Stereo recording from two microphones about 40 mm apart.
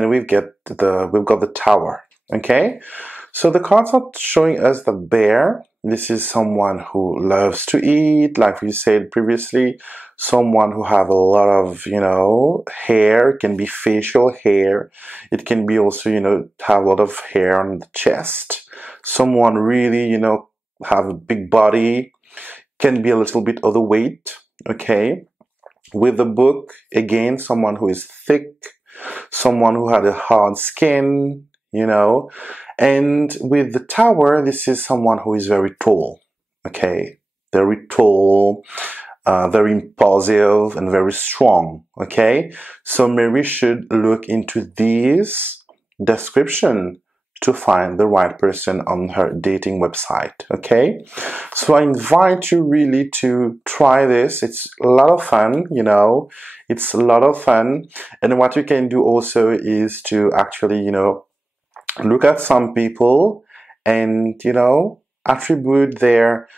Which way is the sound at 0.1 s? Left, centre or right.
Right.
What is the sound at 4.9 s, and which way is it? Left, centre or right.
Speech, right.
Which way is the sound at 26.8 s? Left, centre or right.
Right.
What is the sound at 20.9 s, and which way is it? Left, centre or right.
Speech, right.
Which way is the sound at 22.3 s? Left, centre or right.
Right.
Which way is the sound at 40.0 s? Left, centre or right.
Right.